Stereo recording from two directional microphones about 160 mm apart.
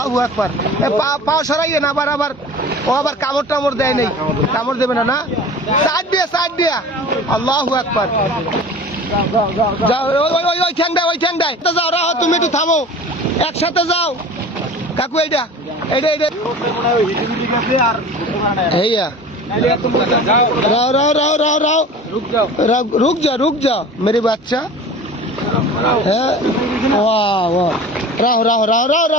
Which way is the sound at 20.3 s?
45° left (ahead or behind).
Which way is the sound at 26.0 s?
40° left (ahead or behind).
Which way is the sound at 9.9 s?
35° left (ahead or behind).